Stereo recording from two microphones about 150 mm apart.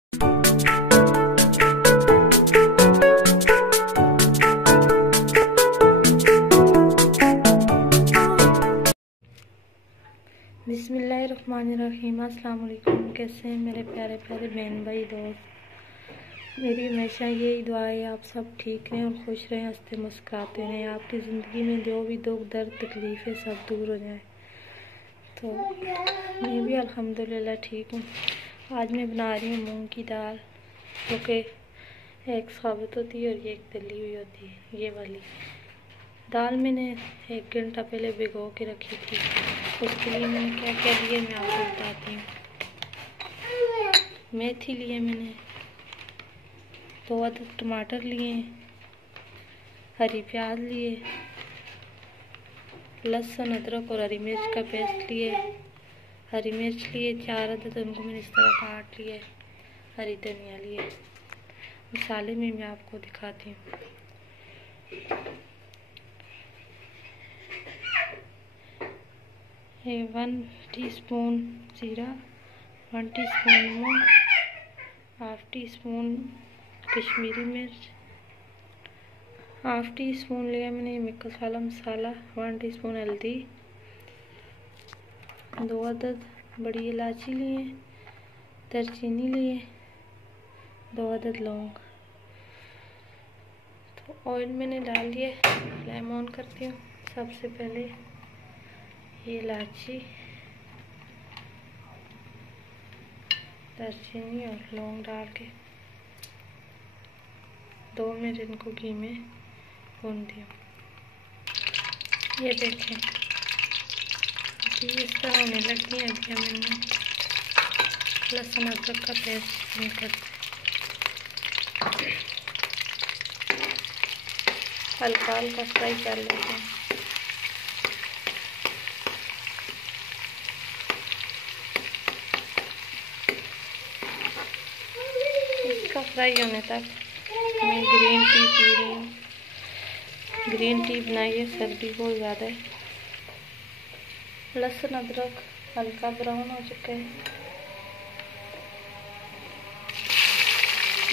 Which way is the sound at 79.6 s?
Centre (ahead or behind).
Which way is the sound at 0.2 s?
Centre (ahead or behind).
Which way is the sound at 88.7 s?
5° left (ahead or behind).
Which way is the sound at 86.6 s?
5° left (ahead or behind).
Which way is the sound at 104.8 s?
Centre (ahead or behind).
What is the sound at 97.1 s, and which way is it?
Speech, 15° right (ahead or behind).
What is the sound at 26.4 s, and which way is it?
A child's voice, 15° left (ahead or behind).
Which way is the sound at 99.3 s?
5° right (ahead or behind).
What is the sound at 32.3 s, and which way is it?
Speech, 5° left (ahead or behind).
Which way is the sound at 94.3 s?
Centre (ahead or behind).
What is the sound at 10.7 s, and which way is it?
Speech, 20° left (ahead or behind).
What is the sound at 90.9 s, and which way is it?
A woman's voice, 5° left (ahead or behind).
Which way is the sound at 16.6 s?
15° left (ahead or behind).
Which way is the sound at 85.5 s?
Centre (ahead or behind).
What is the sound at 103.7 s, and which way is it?
Speech, 15° right (ahead or behind).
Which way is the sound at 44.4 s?
5° left (ahead or behind).